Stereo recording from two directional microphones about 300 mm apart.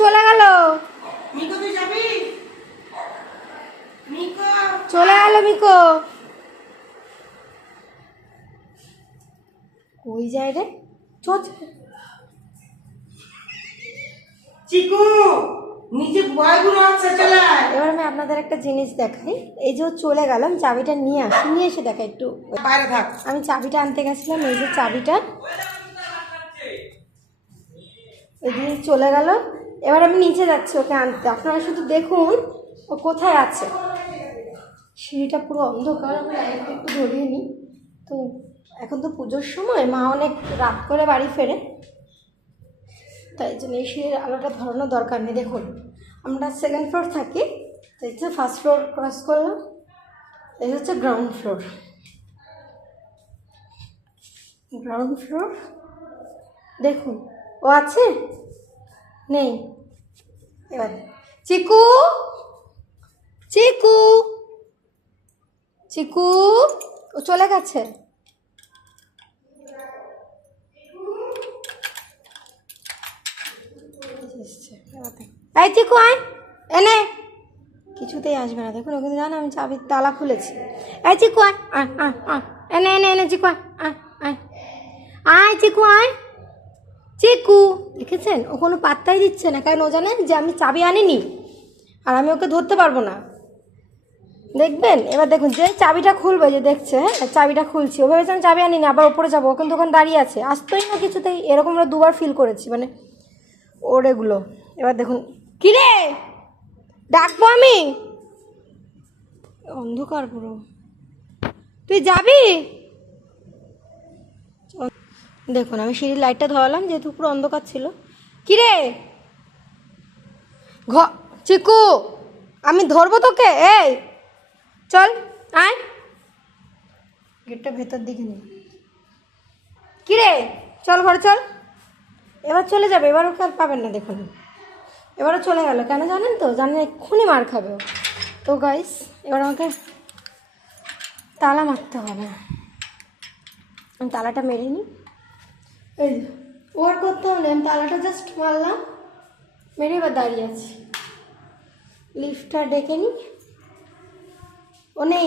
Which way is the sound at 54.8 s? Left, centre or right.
Centre.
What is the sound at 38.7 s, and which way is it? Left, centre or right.
Speech, centre.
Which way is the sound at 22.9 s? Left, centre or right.
Centre.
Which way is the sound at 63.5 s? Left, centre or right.
Left.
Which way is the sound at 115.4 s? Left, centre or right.
Centre.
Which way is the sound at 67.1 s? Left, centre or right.
Centre.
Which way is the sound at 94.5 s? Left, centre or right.
Centre.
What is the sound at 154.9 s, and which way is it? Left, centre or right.
Speech, centre.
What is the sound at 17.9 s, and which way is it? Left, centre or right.
A woman's voice, centre.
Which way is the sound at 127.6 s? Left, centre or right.
Centre.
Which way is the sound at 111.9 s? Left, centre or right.
Centre.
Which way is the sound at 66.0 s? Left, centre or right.
Centre.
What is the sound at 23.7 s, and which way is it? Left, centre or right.
A woman's voice, centre.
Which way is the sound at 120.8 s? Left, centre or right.
Centre.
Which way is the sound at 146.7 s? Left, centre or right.
Left.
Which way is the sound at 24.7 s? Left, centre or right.
Centre.